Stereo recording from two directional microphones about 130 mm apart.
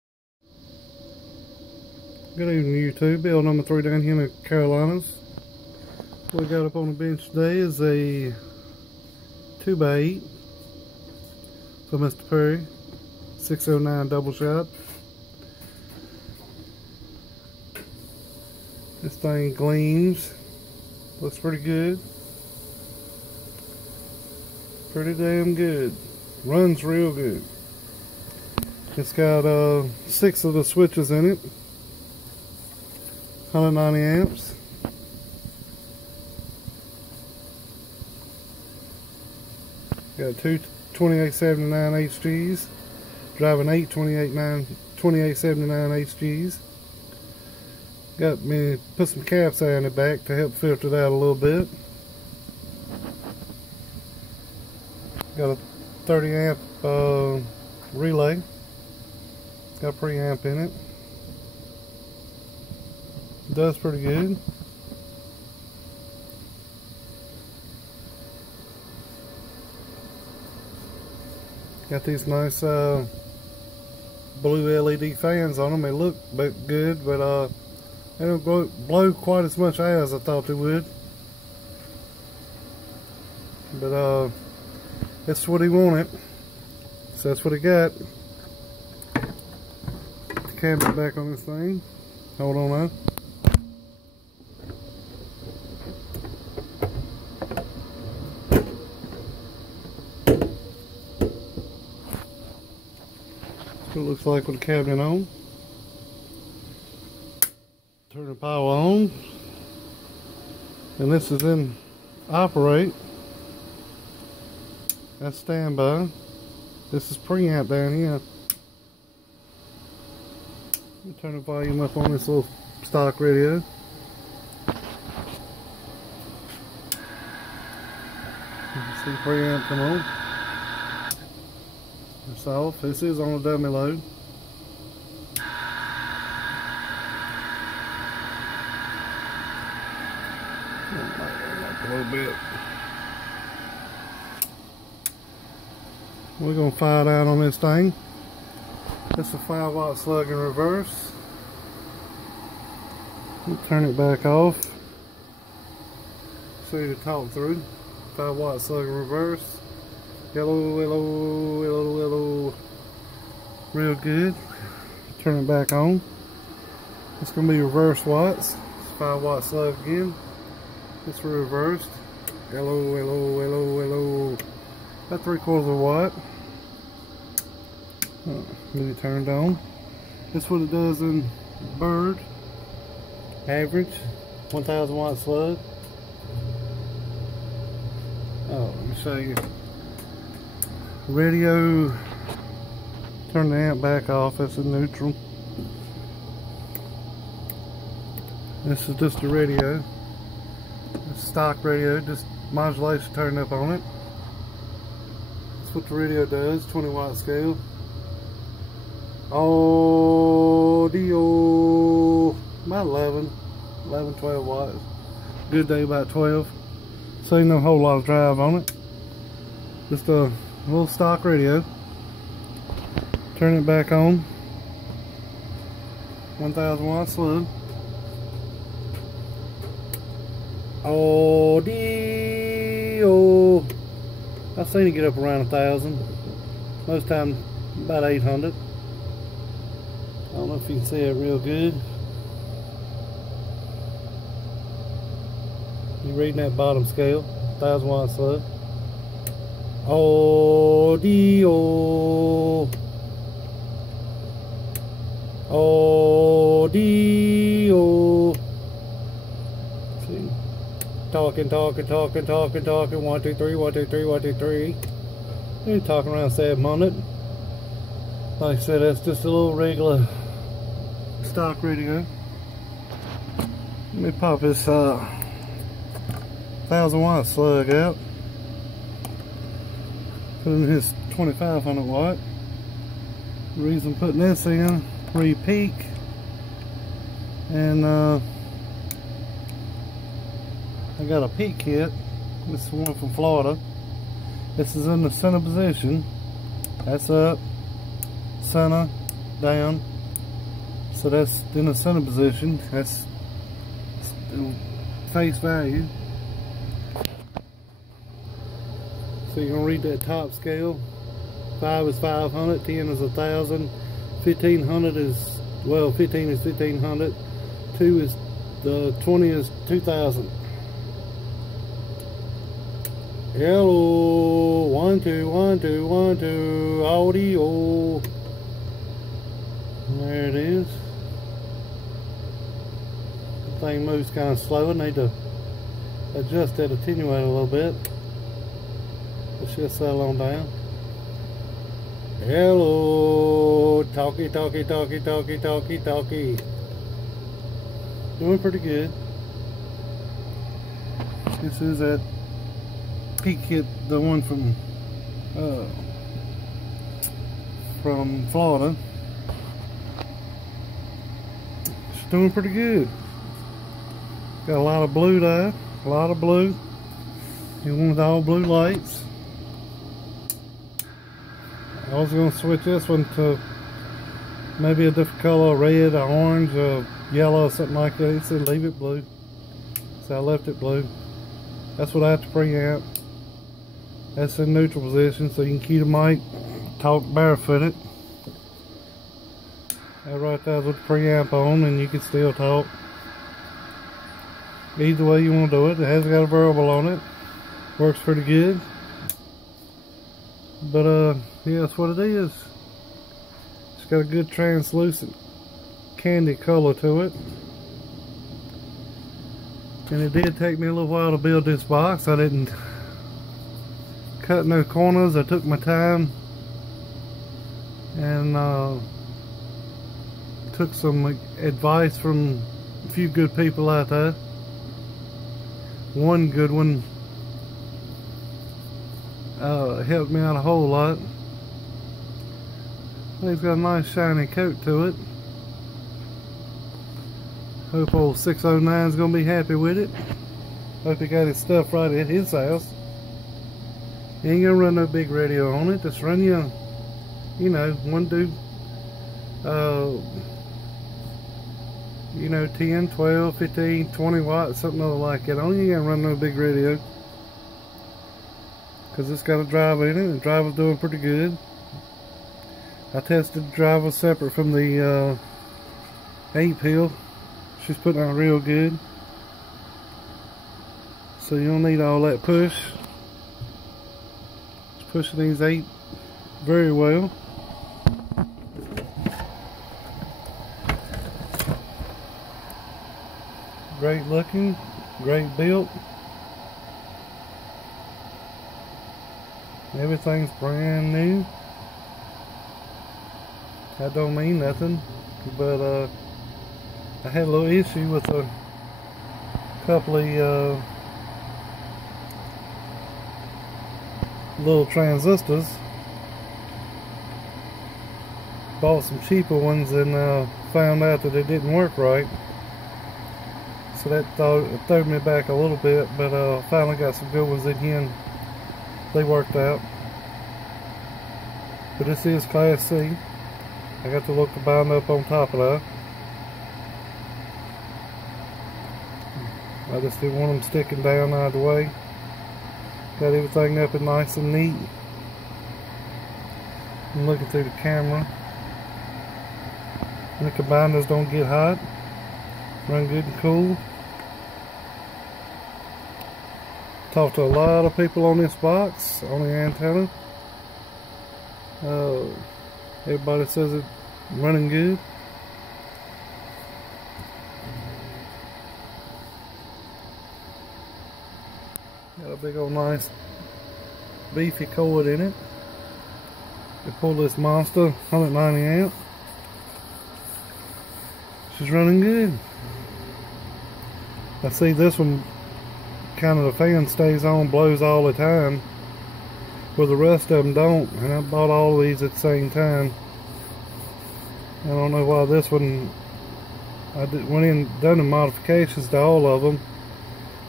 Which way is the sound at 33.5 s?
Centre (ahead or behind).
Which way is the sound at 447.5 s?
10° right (ahead or behind).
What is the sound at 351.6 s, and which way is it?
Speech, 10° left (ahead or behind).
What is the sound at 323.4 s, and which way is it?
Speech, 5° right (ahead or behind).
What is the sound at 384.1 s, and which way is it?
Speech, 10° left (ahead or behind).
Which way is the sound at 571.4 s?
10° right (ahead or behind).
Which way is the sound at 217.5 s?
20° left (ahead or behind).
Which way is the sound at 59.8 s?
10° right (ahead or behind).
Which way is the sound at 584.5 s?
10° right (ahead or behind).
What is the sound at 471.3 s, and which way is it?
Speech, 5° right (ahead or behind).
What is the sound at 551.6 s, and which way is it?
Speech, 15° right (ahead or behind).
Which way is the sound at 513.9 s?
15° right (ahead or behind).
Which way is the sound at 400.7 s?
10° left (ahead or behind).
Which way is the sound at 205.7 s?
25° right (ahead or behind).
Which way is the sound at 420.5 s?
5° right (ahead or behind).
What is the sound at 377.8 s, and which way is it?
Speech, 10° left (ahead or behind).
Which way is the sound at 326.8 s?
Centre (ahead or behind).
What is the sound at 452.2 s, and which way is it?
Speech, 10° right (ahead or behind).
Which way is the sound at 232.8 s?
10° left (ahead or behind).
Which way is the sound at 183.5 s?
10° right (ahead or behind).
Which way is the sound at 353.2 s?
20° left (ahead or behind).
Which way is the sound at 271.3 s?
10° right (ahead or behind).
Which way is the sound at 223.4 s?
5° right (ahead or behind).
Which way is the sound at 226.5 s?
5° right (ahead or behind).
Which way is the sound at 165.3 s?
5° right (ahead or behind).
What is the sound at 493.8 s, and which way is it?
Speech, 10° left (ahead or behind).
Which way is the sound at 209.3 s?
20° right (ahead or behind).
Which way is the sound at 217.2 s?
35° left (ahead or behind).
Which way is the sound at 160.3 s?
5° right (ahead or behind).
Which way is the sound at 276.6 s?
20° left (ahead or behind).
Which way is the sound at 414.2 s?
5° right (ahead or behind).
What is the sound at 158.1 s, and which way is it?
Speech, 20° right (ahead or behind).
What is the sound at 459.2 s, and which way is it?
Speech, 15° right (ahead or behind).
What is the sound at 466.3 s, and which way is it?
Speech, 15° right (ahead or behind).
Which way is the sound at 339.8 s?
5° right (ahead or behind).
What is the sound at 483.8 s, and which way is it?
Speech, 15° left (ahead or behind).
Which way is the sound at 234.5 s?
5° right (ahead or behind).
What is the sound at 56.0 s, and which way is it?
Speech, 5° right (ahead or behind).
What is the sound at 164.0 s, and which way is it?
Speech, 15° right (ahead or behind).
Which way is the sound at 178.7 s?
20° right (ahead or behind).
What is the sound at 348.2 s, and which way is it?
Speech, 10° right (ahead or behind).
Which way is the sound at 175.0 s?
10° right (ahead or behind).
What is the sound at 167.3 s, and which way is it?
Speech, 20° right (ahead or behind).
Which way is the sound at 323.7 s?
10° left (ahead or behind).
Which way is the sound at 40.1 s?
Centre (ahead or behind).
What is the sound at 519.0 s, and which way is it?
Speech, 20° right (ahead or behind).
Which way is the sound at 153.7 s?
20° right (ahead or behind).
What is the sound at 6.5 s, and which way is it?
Speech, 5° left (ahead or behind).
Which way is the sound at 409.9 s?
5° right (ahead or behind).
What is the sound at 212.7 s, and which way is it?
Speech, 20° right (ahead or behind).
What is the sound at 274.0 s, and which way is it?
Speech, 15° left (ahead or behind).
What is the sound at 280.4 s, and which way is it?
Speech, 25° left (ahead or behind).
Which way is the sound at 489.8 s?
20° left (ahead or behind).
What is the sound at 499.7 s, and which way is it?
Speech, 15° right (ahead or behind).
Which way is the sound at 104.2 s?
5° right (ahead or behind).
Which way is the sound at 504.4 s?
25° right (ahead or behind).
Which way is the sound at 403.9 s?
10° left (ahead or behind).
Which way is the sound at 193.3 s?
Centre (ahead or behind).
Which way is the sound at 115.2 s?
Centre (ahead or behind).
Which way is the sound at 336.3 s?
10° right (ahead or behind).